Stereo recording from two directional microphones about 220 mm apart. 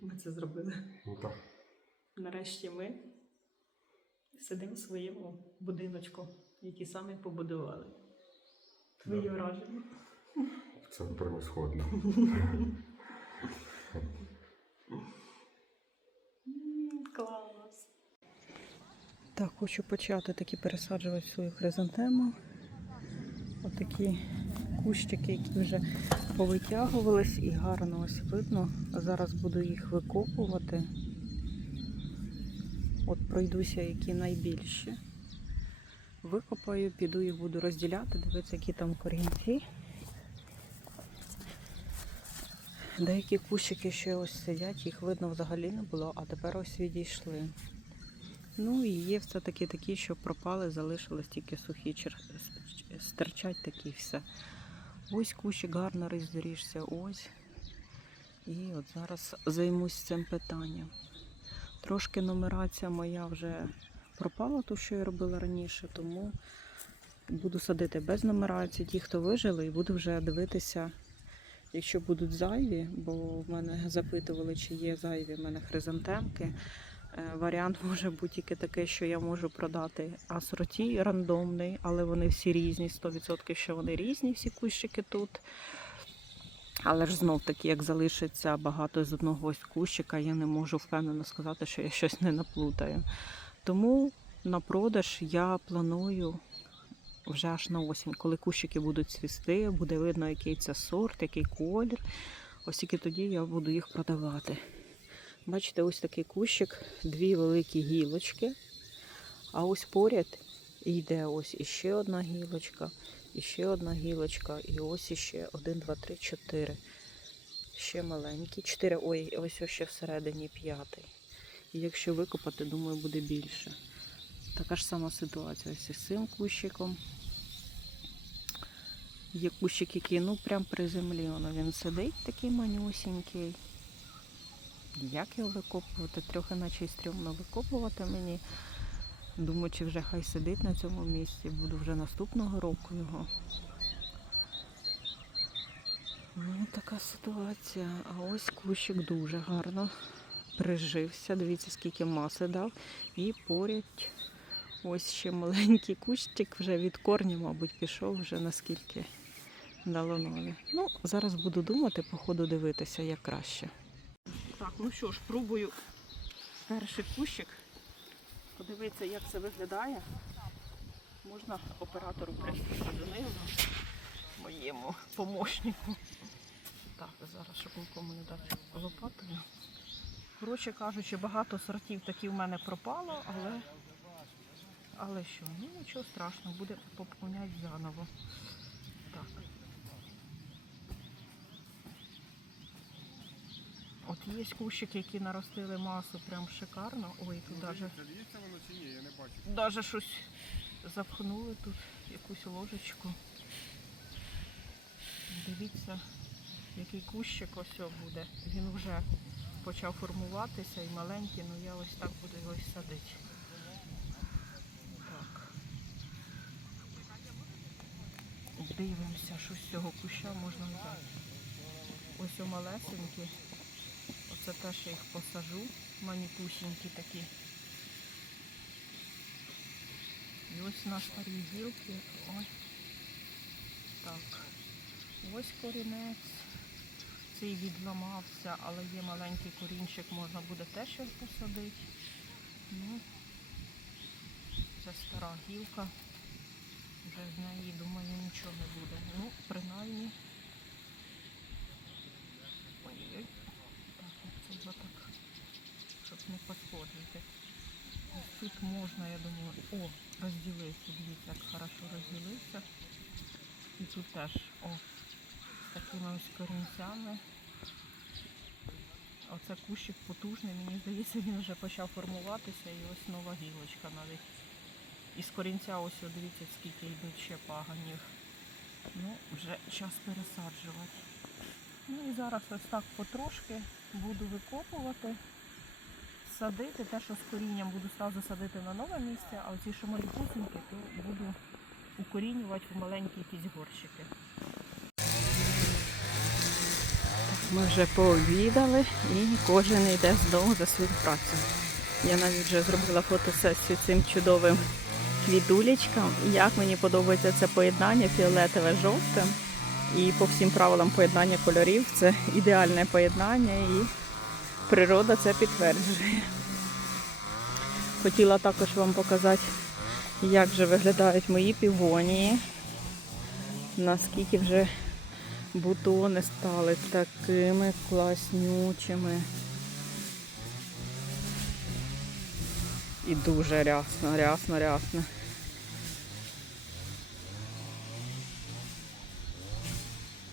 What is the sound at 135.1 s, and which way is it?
Speech, 10° right (ahead or behind).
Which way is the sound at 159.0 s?
Centre (ahead or behind).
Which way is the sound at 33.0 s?
10° right (ahead or behind).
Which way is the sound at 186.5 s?
10° right (ahead or behind).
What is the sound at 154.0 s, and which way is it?
Speech, 5° right (ahead or behind).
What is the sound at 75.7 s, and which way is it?
Speech, 5° right (ahead or behind).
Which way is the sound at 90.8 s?
Centre (ahead or behind).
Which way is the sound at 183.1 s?
10° left (ahead or behind).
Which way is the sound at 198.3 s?
45° left (ahead or behind).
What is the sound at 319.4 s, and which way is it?
Vehicle, 55° left (ahead or behind).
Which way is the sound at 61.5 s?
Centre (ahead or behind).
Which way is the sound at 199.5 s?
5° right (ahead or behind).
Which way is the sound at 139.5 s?
5° right (ahead or behind).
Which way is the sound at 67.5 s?
10° right (ahead or behind).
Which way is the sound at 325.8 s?
5° right (ahead or behind).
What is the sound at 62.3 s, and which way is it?
Speech, 5° right (ahead or behind).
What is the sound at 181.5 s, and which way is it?
Speech, 5° right (ahead or behind).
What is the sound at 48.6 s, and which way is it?
Speech, centre (ahead or behind).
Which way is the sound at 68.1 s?
5° right (ahead or behind).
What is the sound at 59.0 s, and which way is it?
Speech, centre (ahead or behind).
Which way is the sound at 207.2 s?
Centre (ahead or behind).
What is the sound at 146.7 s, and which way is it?
Speech, 10° right (ahead or behind).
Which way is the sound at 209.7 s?
5° right (ahead or behind).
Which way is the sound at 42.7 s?
15° right (ahead or behind).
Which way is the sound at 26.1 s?
Centre (ahead or behind).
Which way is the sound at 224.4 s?
10° right (ahead or behind).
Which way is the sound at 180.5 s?
5° right (ahead or behind).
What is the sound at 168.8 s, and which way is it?
Speech, 5° right (ahead or behind).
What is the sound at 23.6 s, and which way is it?
Speech, 5° right (ahead or behind).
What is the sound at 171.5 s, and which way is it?
Speech, centre (ahead or behind).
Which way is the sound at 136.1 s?
5° right (ahead or behind).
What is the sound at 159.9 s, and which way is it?
Speech, 5° right (ahead or behind).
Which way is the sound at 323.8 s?
10° left (ahead or behind).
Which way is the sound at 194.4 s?
5° right (ahead or behind).